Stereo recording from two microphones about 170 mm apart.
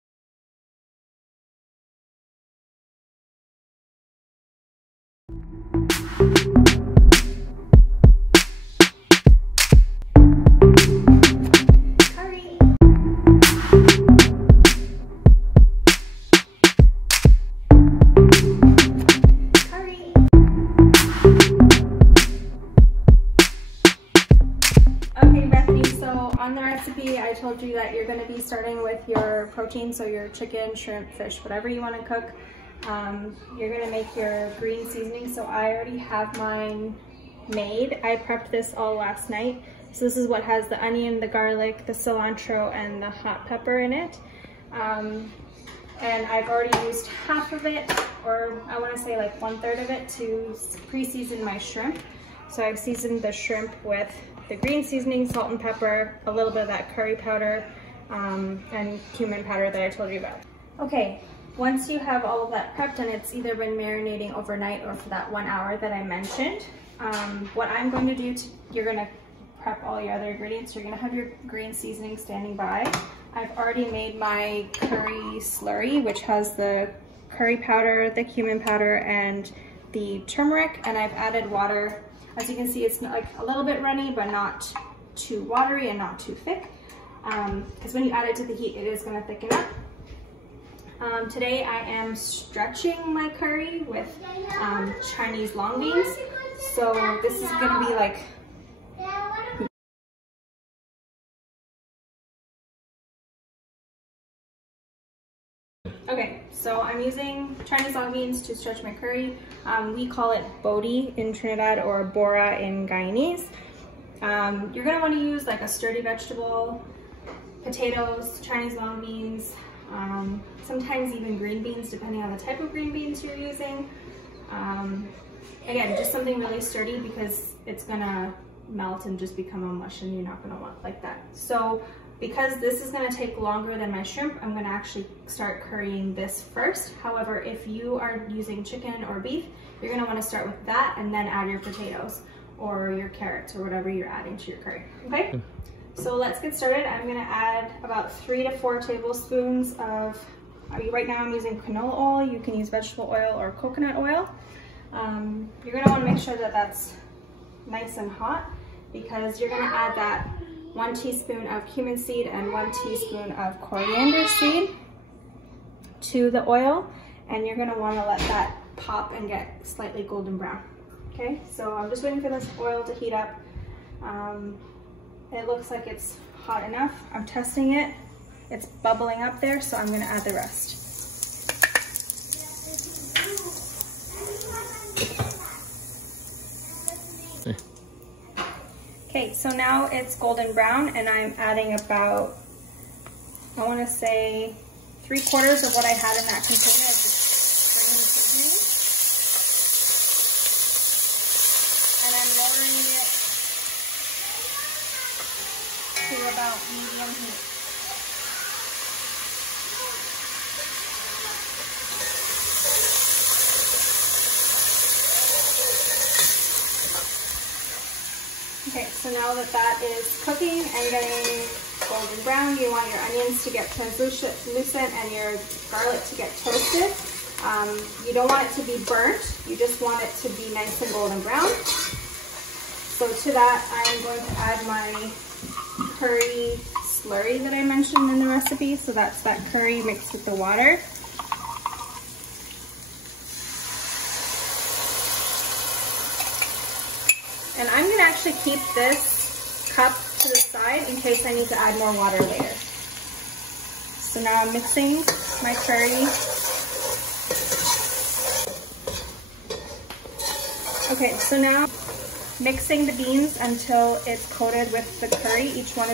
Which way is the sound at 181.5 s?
15° right (ahead or behind).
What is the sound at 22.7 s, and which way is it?
Music, centre (ahead or behind).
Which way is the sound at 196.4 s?
15° right (ahead or behind).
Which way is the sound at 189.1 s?
75° right (ahead or behind).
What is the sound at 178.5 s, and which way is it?
A woman's voice, 65° right (ahead or behind).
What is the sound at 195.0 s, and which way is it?
A woman's voice, 60° right (ahead or behind).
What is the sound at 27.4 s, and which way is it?
A woman's voice, 20° right (ahead or behind).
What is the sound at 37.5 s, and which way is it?
A woman's voice, centre (ahead or behind).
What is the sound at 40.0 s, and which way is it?
A woman's voice, 40° right (ahead or behind).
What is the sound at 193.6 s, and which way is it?
A woman's voice, 60° right (ahead or behind).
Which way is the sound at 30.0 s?
20° right (ahead or behind).